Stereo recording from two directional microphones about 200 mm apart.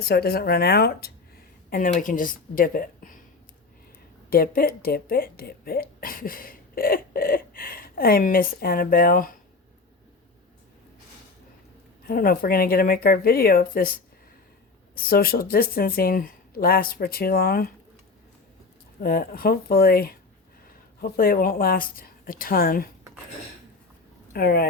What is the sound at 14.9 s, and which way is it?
Speech, 50° left (ahead or behind).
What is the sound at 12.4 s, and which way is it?
Speech, 50° left (ahead or behind).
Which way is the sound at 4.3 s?
45° left (ahead or behind).